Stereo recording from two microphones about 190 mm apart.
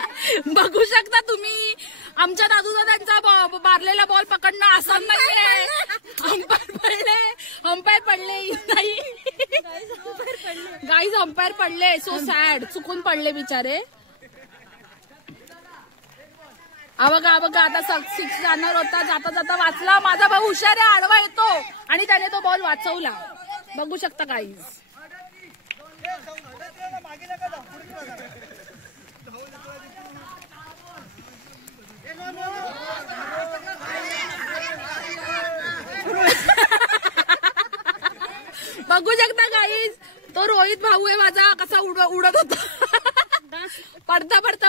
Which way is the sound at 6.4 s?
60° left (ahead or behind).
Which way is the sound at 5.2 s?
70° right (ahead or behind).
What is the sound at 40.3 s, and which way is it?
Speech, 40° left (ahead or behind).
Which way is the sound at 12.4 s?
25° left (ahead or behind).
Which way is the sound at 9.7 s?
70° right (ahead or behind).